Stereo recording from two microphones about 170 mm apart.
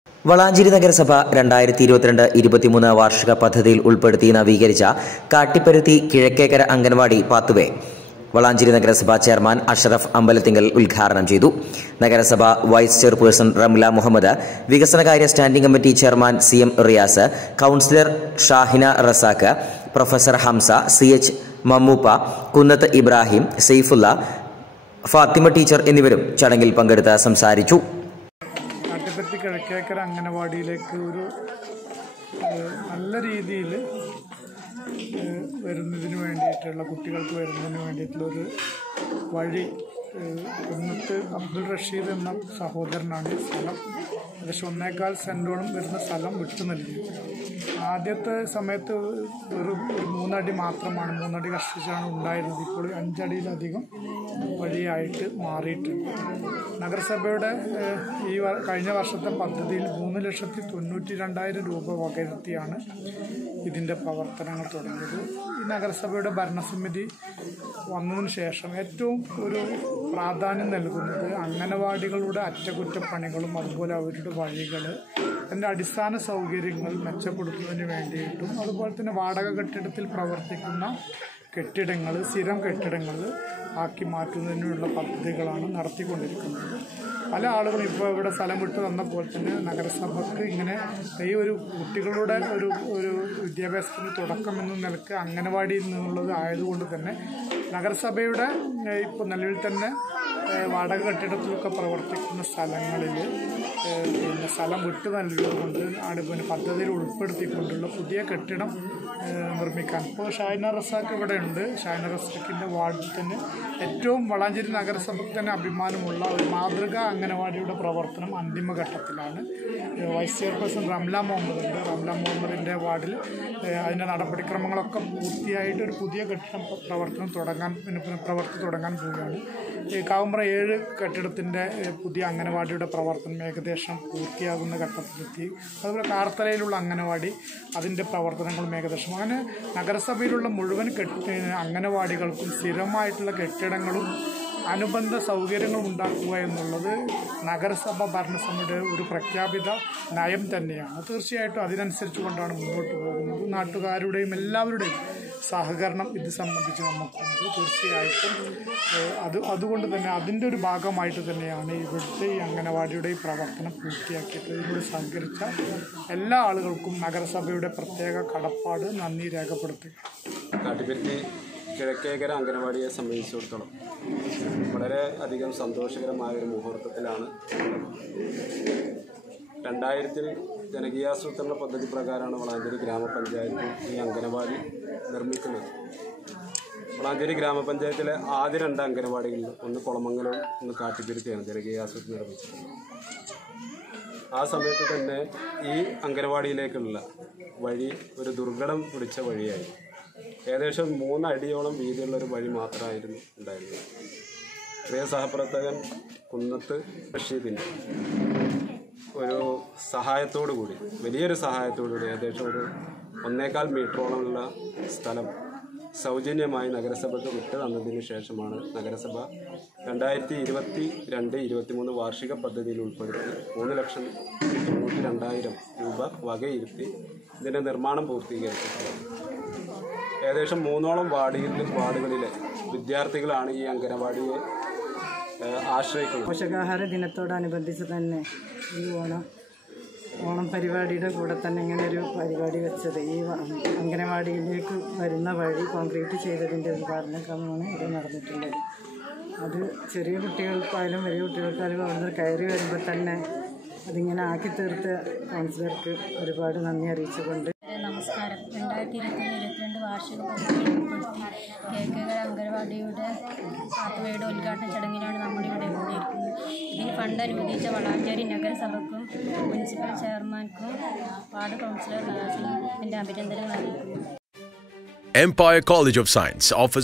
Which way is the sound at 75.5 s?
10° right (ahead or behind).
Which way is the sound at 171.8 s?
5° right (ahead or behind).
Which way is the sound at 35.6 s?
5° right (ahead or behind).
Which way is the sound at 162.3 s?
5° right (ahead or behind).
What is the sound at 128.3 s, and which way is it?
Speech, 5° right (ahead or behind).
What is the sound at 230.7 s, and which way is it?
A man's voice, 5° left (ahead or behind).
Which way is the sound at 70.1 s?
10° right (ahead or behind).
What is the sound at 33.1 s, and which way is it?
Speech, 10° right (ahead or behind).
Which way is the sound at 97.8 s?
10° right (ahead or behind).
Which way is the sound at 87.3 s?
10° right (ahead or behind).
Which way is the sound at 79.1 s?
10° right (ahead or behind).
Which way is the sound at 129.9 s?
10° right (ahead or behind).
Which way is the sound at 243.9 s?
5° right (ahead or behind).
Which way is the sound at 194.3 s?
5° left (ahead or behind).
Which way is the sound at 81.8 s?
10° right (ahead or behind).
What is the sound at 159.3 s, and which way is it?
Speech, 10° right (ahead or behind).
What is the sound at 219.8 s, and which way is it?
Speech, 5° left (ahead or behind).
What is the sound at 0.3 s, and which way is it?
A man's voice, 15° left (ahead or behind).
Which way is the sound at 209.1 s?
5° left (ahead or behind).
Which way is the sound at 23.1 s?
20° left (ahead or behind).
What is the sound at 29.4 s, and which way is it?
Speech, 5° right (ahead or behind).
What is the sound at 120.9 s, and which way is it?
Speech, 10° right (ahead or behind).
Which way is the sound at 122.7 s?
10° right (ahead or behind).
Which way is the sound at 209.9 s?
5° left (ahead or behind).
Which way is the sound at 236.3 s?
10° right (ahead or behind).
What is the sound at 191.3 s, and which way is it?
A child's voice, centre (ahead or behind).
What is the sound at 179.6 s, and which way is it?
Speech, centre (ahead or behind).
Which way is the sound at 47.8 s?
10° right (ahead or behind).